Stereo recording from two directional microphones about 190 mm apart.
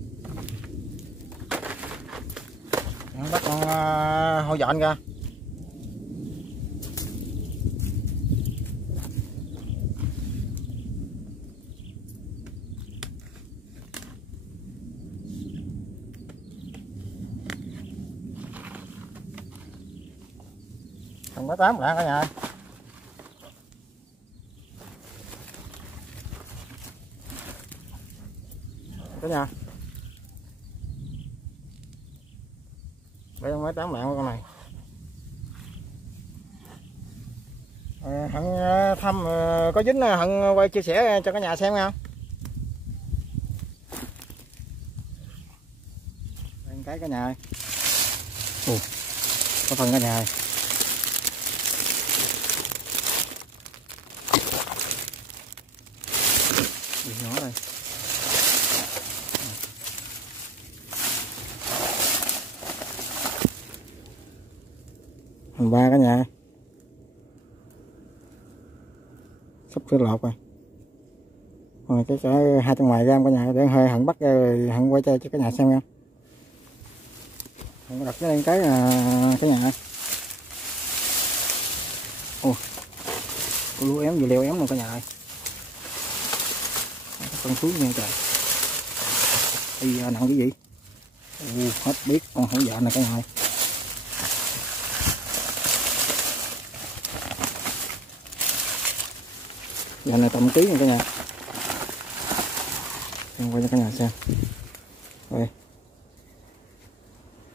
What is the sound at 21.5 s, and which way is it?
Speech, 5° left (ahead or behind).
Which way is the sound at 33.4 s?
10° left (ahead or behind).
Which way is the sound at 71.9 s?
10° left (ahead or behind).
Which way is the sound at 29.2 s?
15° left (ahead or behind).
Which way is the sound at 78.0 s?
5° left (ahead or behind).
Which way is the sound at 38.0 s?
5° left (ahead or behind).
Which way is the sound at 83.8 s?
5° left (ahead or behind).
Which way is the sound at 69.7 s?
5° left (ahead or behind).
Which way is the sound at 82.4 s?
15° left (ahead or behind).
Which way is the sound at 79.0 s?
30° left (ahead or behind).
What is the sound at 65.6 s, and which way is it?
Speech, 15° left (ahead or behind).